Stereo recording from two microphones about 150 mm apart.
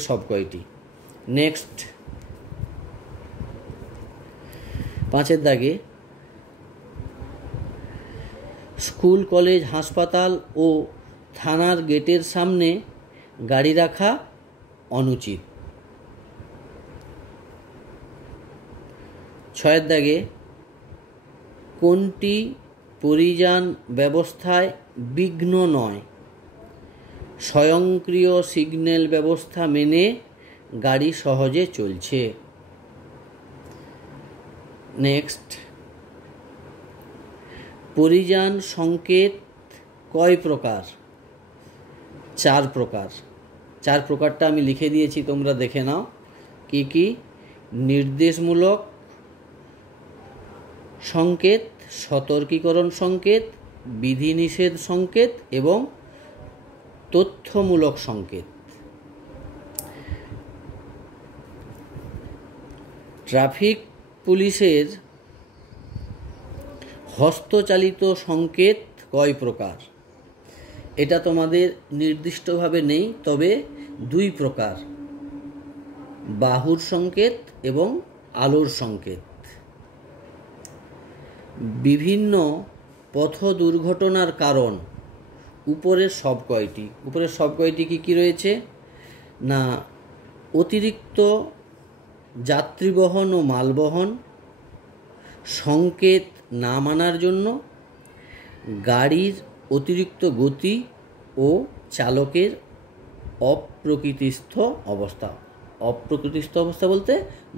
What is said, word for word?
সব কয়টি। নেক্সট পাঁচের দাগে স্কুল কলেজ হাসপাতাল ও থানার গেটের সামনে গাড়ি রাখা অনুচিত। ছয়ের দাগে কোনটি পরিযান ব্যবস্থায় বিঘ্ন নয়? স্বয়ংক্রিয় সিগন্যাল ব্যবস্থা মেনে গাড়ি সহজে চলছে। নেক্সট পরিযান সংকেত কয় প্রকার? চার প্রকার। চার প্রকারটা আমি লিখে দিয়েছি, তোমরা দেখে নাও কি কি। নির্দেশমূলক সংকেত, সতর্কীকরণ সংকেত, বিধিনিষেধ সংকেত এবং তথ্যমূলক সংকেত। ট্রাফিক পুলিশের হস্তচালিত সংকেত কয় প্রকার? এটা তোমাদের নির্দিষ্টভাবে নেই, তবে দুই প্রকার, বাহুর সংকেত এবং আলোর সংকেত। বিভিন্ন পথ দুর্ঘটনার কারণ উপরের সব কয়টি? উপরের সব কয়টি কী কী রয়েছে না, অতিরিক্ত যাত্রীবহন ও মালবহন, সংকেত না মানার জন্য, গাড়ির অতিরিক্ত গতি ও চালকের অপ্রকৃতিস্থ অবস্থা। অপ্রকৃতিস্থ অবস্থা বলতে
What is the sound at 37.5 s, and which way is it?
Speech, 60° right (ahead or behind).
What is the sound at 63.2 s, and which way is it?
Speech, 60° right (ahead or behind).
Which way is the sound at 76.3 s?
85° right.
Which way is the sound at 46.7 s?
60° right (ahead or behind).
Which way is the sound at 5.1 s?
60° right (ahead or behind).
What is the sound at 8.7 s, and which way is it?
Speech, 50° right (ahead or behind).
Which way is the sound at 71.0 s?
70° right (ahead or behind).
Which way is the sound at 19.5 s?
60° right (ahead or behind).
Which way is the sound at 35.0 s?
50° right (ahead or behind).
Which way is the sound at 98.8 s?
70° right (ahead or behind).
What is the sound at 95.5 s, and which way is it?
Speech, 65° right (ahead or behind).